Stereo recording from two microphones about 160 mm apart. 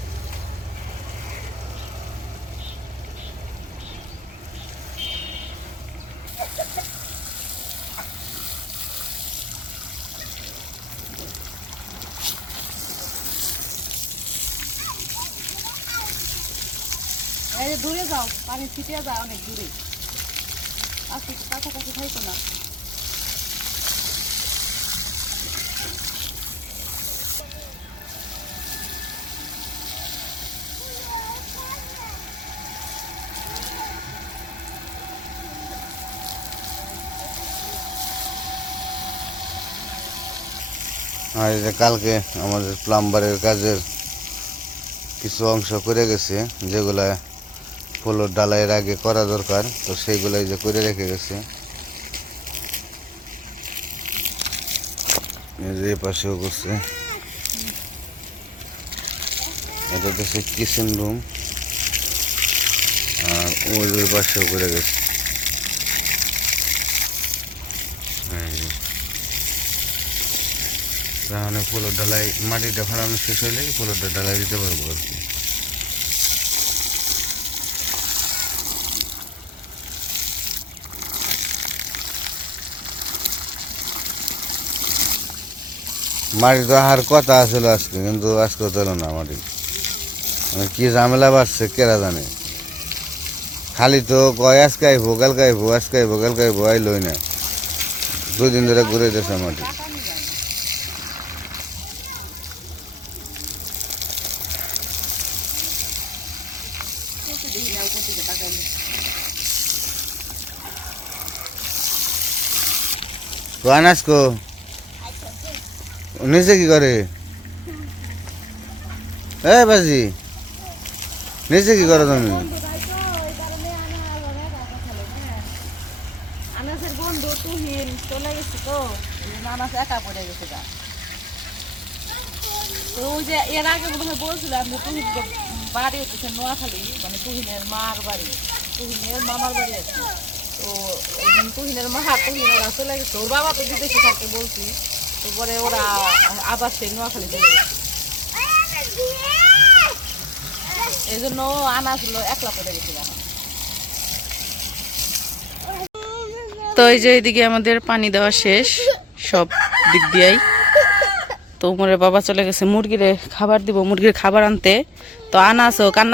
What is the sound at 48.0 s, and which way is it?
Speech, centre (ahead or behind).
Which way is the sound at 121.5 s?
5° right (ahead or behind).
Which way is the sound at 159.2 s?
10° right (ahead or behind).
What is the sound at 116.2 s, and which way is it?
Speech, 5° right (ahead or behind).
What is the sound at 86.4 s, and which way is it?
Speech, 5° right (ahead or behind).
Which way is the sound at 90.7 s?
5° right (ahead or behind).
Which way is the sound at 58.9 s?
35° right (ahead or behind).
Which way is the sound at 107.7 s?
25° right (ahead or behind).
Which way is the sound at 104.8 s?
35° right (ahead or behind).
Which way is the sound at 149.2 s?
50° right (ahead or behind).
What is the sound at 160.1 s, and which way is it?
Speech, centre (ahead or behind).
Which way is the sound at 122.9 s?
50° left (ahead or behind).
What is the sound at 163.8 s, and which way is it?
A man's voice, 5° left (ahead or behind).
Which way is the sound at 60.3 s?
65° right (ahead or behind).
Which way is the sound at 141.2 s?
60° right (ahead or behind).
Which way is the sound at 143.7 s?
55° right (ahead or behind).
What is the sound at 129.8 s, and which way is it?
Speech, 15° left (ahead or behind).